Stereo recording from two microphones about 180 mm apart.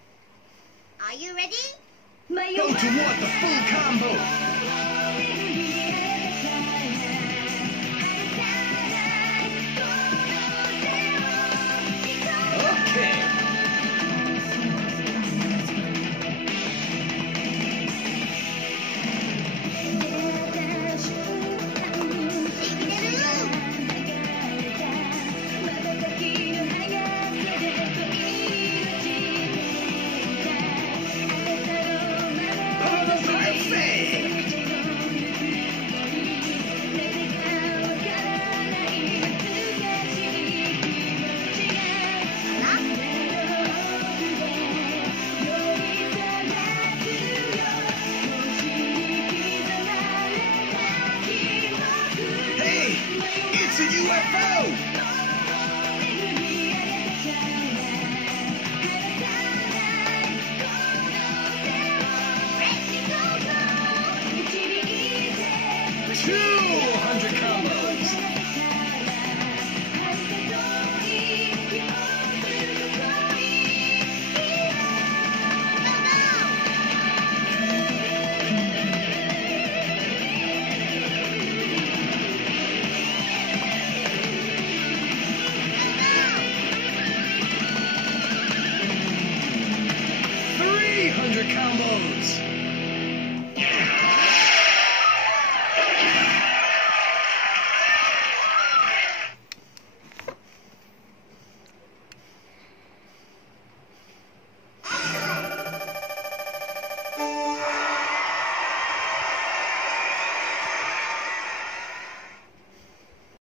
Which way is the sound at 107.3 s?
10° left (ahead or behind).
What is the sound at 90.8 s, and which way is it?
Music, 45° left (ahead or behind).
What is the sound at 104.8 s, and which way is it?
Music, 5° left (ahead or behind).